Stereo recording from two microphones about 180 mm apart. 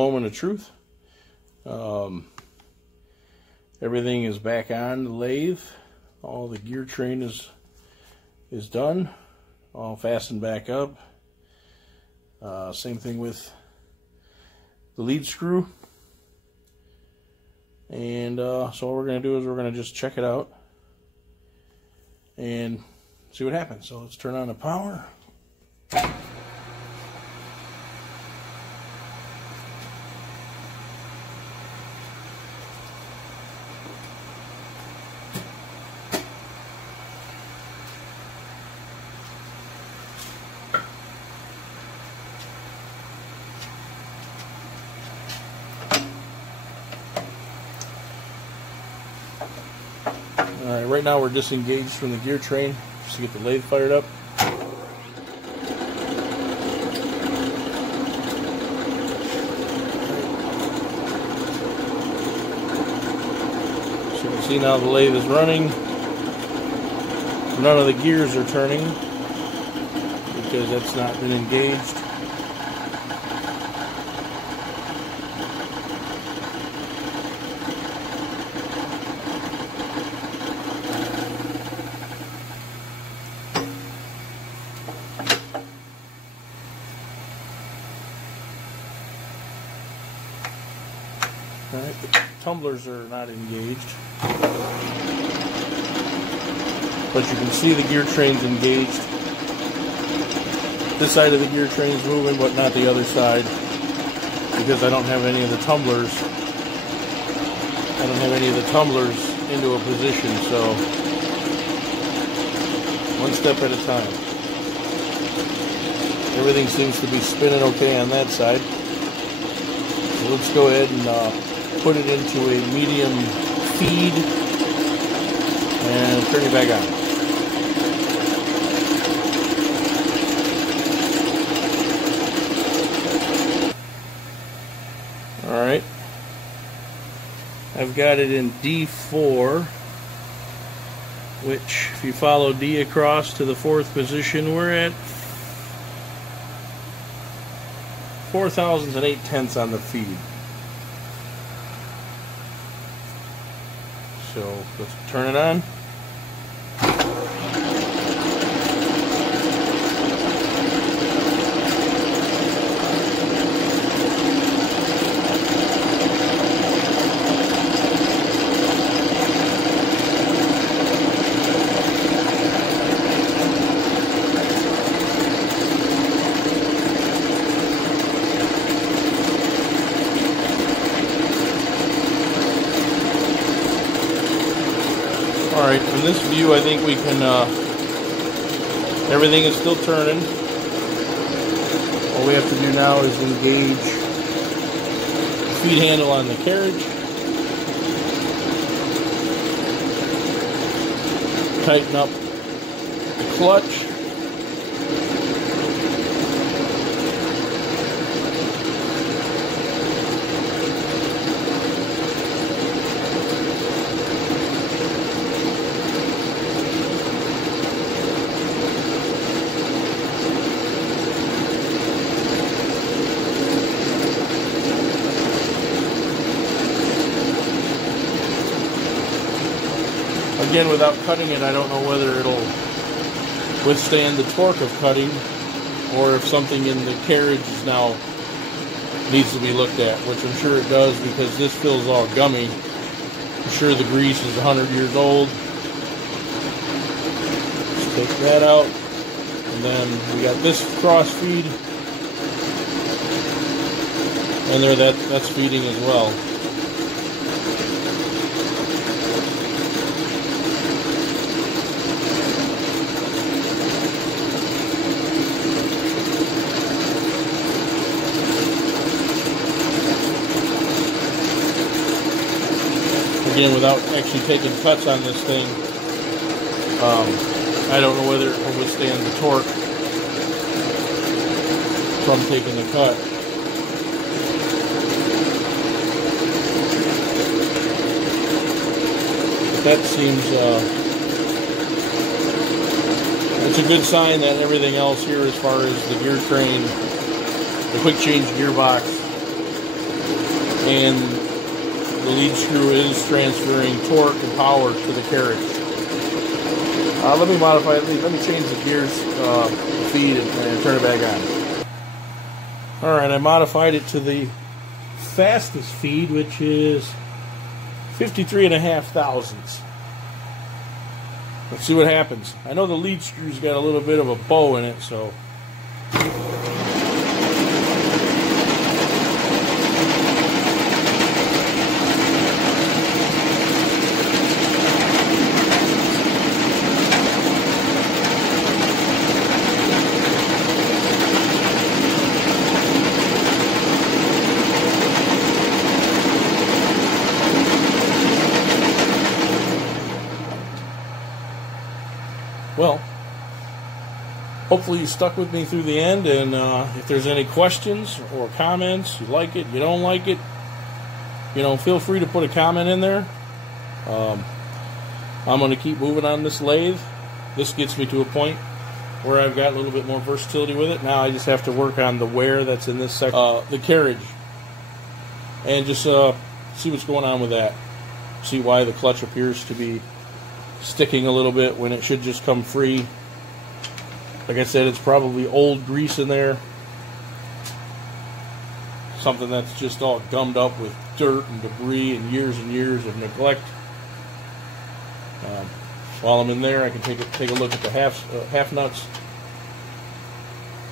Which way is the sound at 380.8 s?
30° right (ahead or behind).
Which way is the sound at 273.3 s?
30° right (ahead or behind).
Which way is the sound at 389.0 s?
30° right (ahead or behind).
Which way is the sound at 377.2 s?
35° right (ahead or behind).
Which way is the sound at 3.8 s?
5° left (ahead or behind).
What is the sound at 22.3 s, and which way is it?
Speech, centre (ahead or behind).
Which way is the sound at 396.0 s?
40° right (ahead or behind).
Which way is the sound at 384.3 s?
30° right (ahead or behind).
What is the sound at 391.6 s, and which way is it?
Speech, 35° right (ahead or behind).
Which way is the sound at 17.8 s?
5° right (ahead or behind).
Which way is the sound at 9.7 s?
10° left (ahead or behind).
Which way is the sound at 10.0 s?
5° left (ahead or behind).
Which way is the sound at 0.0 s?
Centre (ahead or behind).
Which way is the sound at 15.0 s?
10° right (ahead or behind).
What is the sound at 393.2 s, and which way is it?
Speech, 45° right (ahead or behind).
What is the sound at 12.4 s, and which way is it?
Speech, centre (ahead or behind).